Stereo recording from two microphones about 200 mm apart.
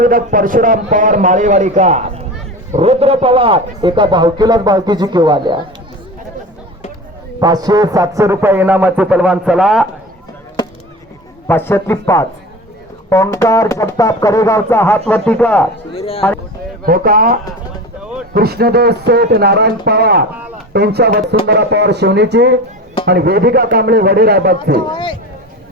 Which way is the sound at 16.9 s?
45° right (ahead or behind).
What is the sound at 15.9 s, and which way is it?
Speech, 30° left (ahead or behind).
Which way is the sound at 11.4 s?
10° left (ahead or behind).